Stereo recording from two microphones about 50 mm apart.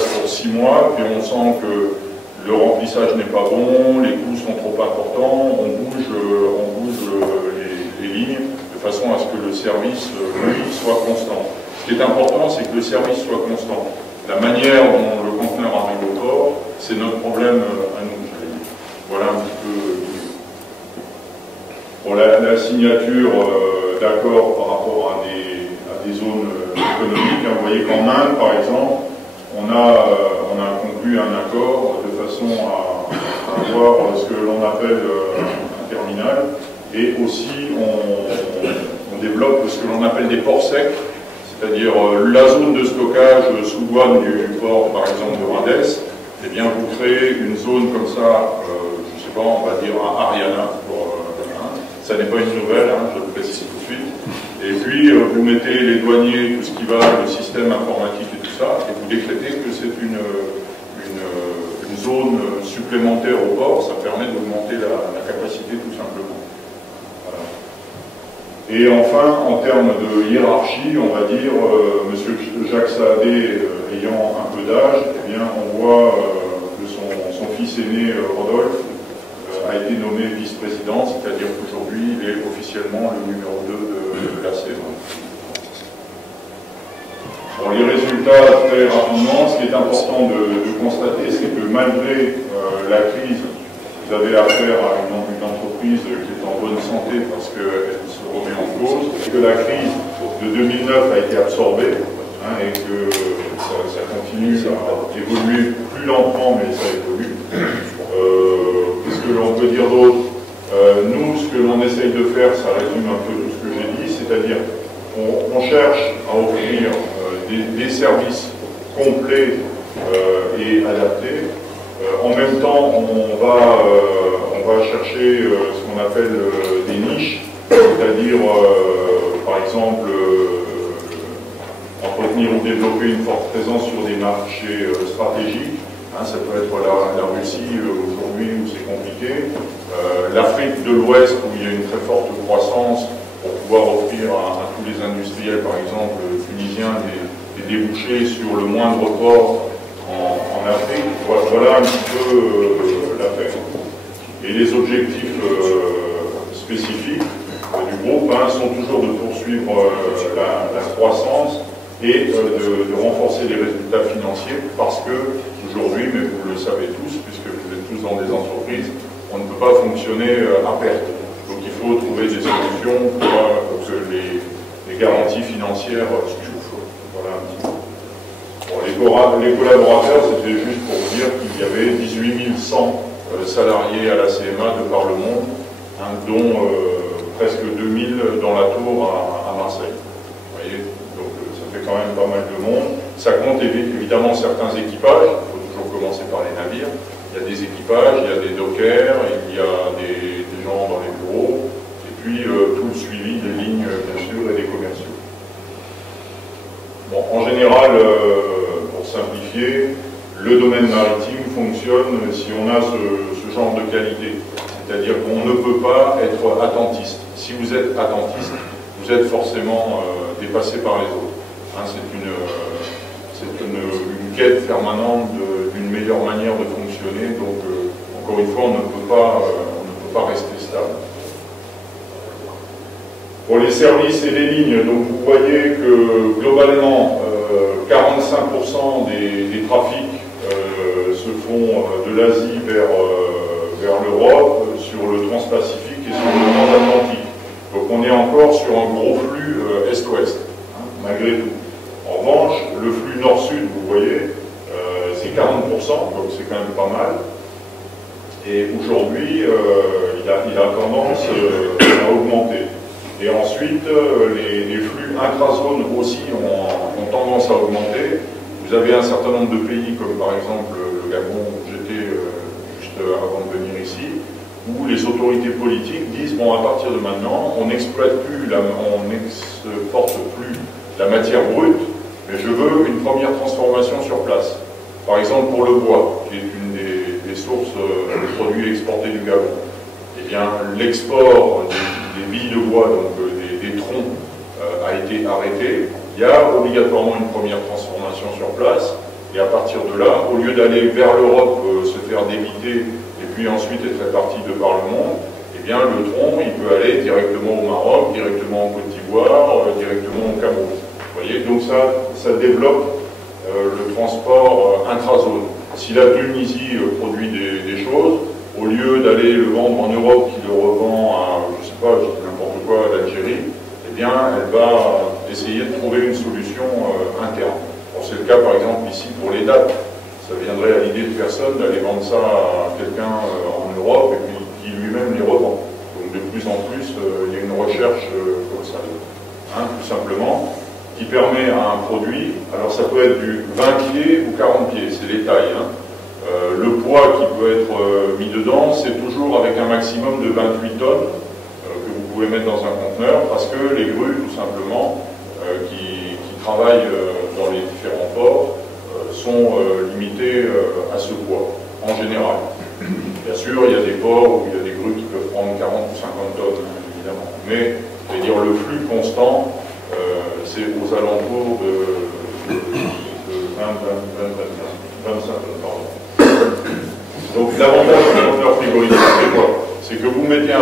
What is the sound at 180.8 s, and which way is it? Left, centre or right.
Speech, right.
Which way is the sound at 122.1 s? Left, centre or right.
Centre.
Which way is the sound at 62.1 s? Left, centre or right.
Centre.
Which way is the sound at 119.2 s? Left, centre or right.
Centre.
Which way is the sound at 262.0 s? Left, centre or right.
Centre.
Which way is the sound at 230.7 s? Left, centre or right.
Centre.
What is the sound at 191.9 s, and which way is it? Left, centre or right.
A man's voice, centre.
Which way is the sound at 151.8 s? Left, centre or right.
Centre.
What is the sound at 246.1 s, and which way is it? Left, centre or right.
Choir, centre.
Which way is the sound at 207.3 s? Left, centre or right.
Centre.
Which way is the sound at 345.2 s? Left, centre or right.
Centre.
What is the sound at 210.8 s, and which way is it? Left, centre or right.
A man's voice, centre.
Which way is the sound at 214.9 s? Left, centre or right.
Centre.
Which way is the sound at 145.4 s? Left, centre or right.
Centre.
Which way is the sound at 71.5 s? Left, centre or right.
Centre.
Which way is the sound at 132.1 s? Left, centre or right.
Centre.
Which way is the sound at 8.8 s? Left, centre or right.
Centre.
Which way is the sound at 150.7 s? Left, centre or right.
Centre.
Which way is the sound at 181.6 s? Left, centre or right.
Centre.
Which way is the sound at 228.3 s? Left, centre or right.
Centre.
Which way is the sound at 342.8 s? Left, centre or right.
Centre.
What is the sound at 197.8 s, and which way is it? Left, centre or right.
A man's voice, centre.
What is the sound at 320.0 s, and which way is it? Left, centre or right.
Speech, centre.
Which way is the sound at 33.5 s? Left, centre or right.
Centre.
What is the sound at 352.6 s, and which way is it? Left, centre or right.
A man's voice, centre.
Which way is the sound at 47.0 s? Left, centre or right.
Centre.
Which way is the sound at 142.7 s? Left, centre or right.
Centre.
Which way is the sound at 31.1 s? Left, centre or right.
Centre.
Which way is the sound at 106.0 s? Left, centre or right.
Centre.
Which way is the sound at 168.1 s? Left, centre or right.
Centre.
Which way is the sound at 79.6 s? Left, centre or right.
Centre.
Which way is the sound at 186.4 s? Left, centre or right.
Centre.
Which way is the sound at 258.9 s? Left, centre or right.
Centre.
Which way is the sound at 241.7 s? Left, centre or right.
Centre.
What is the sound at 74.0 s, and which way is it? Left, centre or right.
A man's voice, centre.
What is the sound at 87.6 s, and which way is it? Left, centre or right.
Music, centre.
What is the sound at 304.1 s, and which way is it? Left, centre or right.
A man's voice, centre.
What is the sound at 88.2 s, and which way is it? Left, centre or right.
A man's voice, centre.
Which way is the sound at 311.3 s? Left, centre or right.
Centre.